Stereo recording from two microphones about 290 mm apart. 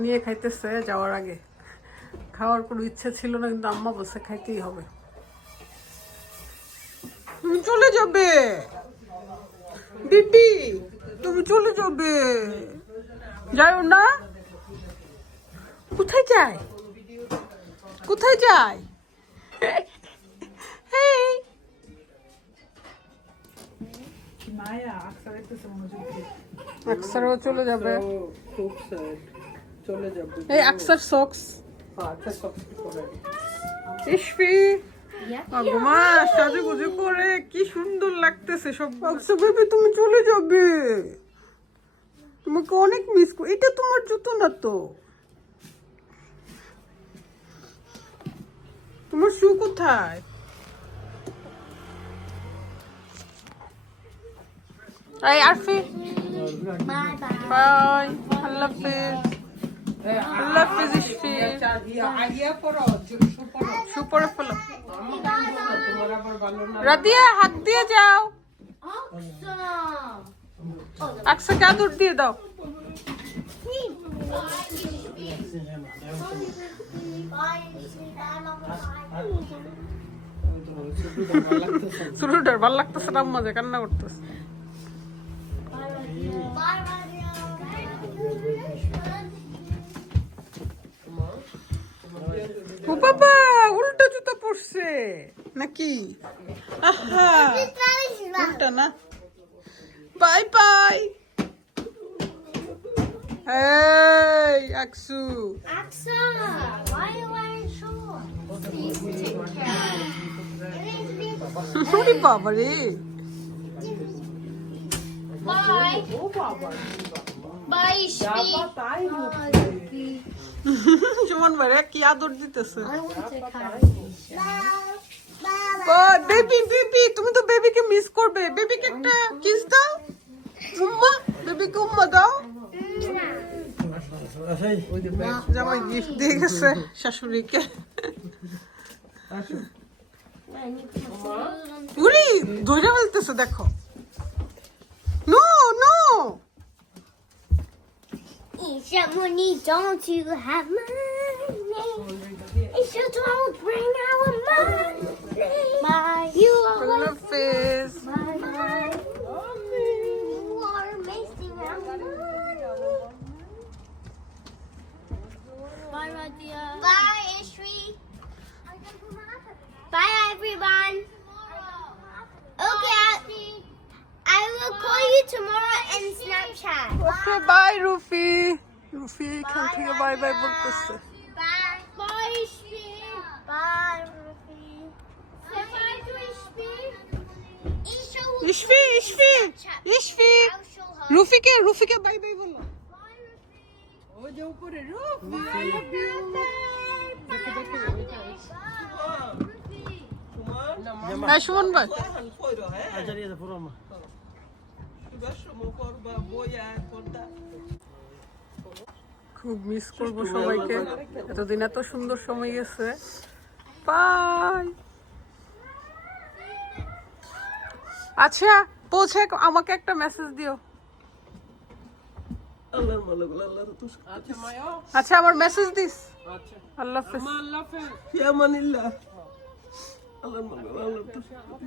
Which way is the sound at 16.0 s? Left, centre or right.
Centre.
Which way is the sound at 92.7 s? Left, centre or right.
Centre.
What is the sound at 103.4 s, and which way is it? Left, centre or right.
Speech, centre.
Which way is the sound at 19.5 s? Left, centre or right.
Centre.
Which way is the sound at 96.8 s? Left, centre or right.
Right.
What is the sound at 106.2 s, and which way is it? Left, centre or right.
A child's voice, left.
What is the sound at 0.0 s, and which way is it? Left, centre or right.
Speech, centre.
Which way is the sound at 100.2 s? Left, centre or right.
Centre.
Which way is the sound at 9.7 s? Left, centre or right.
Centre.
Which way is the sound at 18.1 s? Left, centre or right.
Centre.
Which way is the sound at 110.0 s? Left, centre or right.
Centre.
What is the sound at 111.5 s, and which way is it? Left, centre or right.
Speech, centre.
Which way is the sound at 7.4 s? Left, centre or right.
Centre.